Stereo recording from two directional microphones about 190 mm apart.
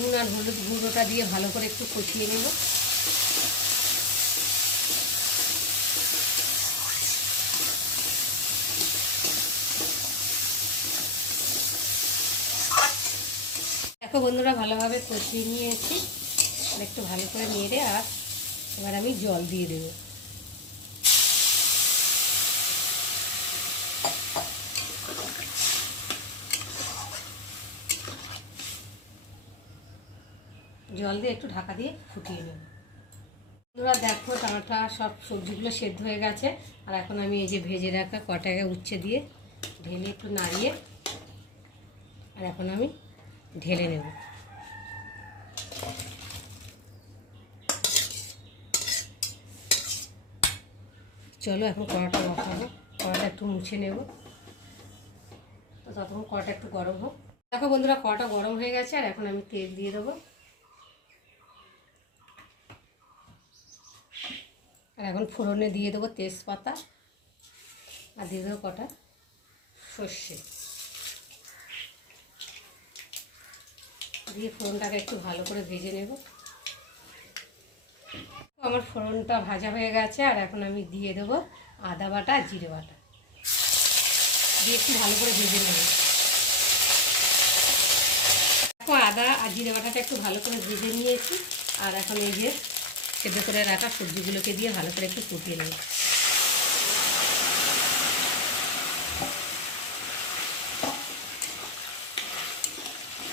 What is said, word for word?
নুন আর হলুদ গুঁড়োটা দিয়ে ভালো করে একটু কষিয়ে নেব। দেখো বন্ধুরা ভালোভাবে কষিয়ে নিয়েছি, একটু ভালো করে নেড়ে আর এবার আমি জল দিয়ে দেব। জল দিয়ে একটু ঢাকা দিয়ে ফুটিয়ে নেব। বন্ধুরা দেখো টামাটা সব সবজিগুলো সেদ্ধ হয়ে গেছে, আর এখন আমি এই যে ভেজে রাখা কটাকে উচ্ছে দিয়ে ঢেলে একটু নাড়িয়ে আর এখন আমি ঢেলে নেব। চলো এখন কড়াটা বসাবো, কড়াটা একটু মুছে নেব, তো ততক্ষণ কড়াটা একটু গরম হোক। দেখো বন্ধুরা কড়াটা গরম হয়ে গেছে, আর এখন আমি তেল দিয়ে দেবো। আর এখন ফোড়নে দিয়ে দেবো তেজপাতা আর দিয়ে দেবো কটা সর্ষে, দিয়ে ফোড়নটাকে একটু ভালো করে ভেজে নেব। আমার ফোড়নটা ভাজা হয়ে গেছে, আর এখন আমি দিয়ে দেবো আদা বাটা আর জিরে বাটা, দিয়ে একটু ভালো করে ভেজে নেব। দেখো আদা আর জিরে বাটাটা একটু ভালো করে ভেজে নিয়েছি, আর এখন এই যে সেদ্ধ করে রাখা সবজিগুলোকে দিয়ে ভালো করে একটু ফুটিয়ে নেব।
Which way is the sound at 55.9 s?
70° left (ahead or behind).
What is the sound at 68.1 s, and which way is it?
A woman's voice, 60° left (ahead or behind).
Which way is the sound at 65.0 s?
60° left (ahead or behind).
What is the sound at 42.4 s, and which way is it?
A woman's voice, 60° left (ahead or behind).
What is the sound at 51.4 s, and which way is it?
A woman's voice, 55° left (ahead or behind).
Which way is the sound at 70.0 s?
50° left (ahead or behind).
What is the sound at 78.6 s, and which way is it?
A woman's voice, 60° left (ahead or behind).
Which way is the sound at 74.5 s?
60° left (ahead or behind).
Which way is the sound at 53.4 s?
65° left (ahead or behind).